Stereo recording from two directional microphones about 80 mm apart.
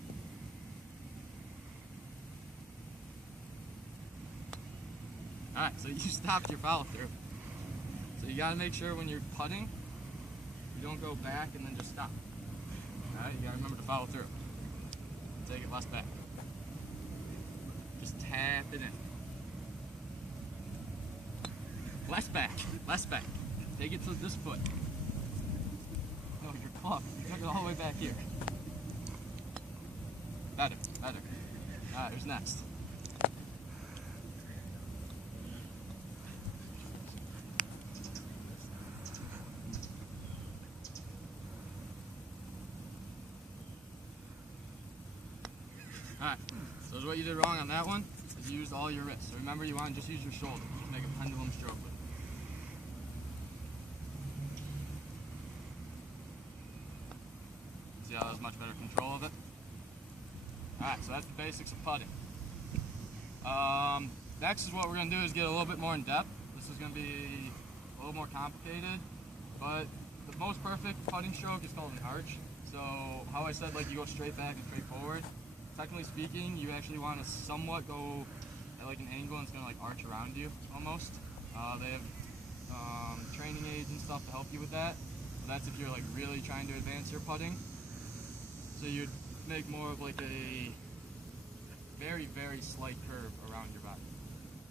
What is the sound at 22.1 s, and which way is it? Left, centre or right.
Speech, centre.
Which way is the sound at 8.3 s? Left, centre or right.
Left.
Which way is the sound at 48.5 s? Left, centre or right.
Left.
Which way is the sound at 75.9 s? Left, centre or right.
Left.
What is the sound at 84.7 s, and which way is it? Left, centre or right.
Speech, left.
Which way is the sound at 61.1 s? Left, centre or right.
Left.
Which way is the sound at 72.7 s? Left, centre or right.
Left.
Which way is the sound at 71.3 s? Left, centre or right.
Left.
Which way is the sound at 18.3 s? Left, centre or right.
Left.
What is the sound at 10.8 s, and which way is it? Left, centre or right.
Speech, centre.